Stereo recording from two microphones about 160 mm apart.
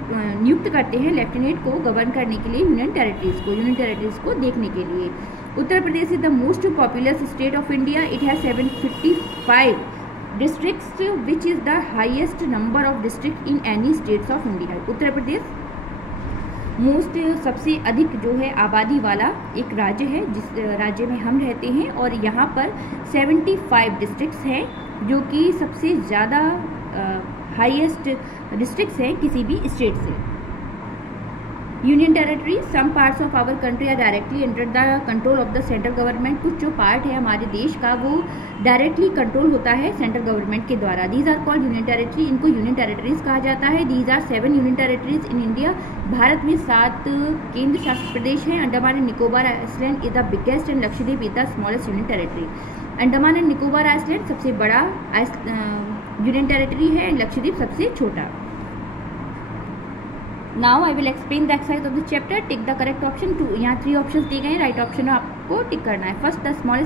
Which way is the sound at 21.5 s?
60° right (ahead or behind).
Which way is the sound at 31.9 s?
50° right (ahead or behind).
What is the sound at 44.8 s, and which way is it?
A woman's voice, 60° right (ahead or behind).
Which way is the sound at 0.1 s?
75° right (ahead or behind).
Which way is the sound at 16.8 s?
55° right (ahead or behind).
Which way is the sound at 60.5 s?
35° right (ahead or behind).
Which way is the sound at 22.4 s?
55° right (ahead or behind).